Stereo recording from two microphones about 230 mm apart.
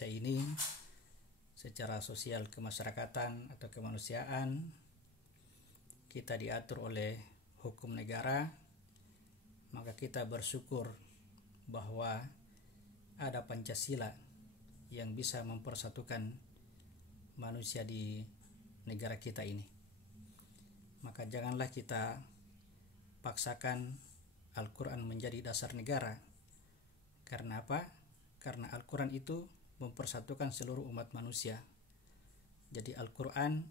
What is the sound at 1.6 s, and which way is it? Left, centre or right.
Speech, left.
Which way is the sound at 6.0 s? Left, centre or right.
Left.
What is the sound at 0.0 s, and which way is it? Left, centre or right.
Cutlery, left.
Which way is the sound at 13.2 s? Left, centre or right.
Left.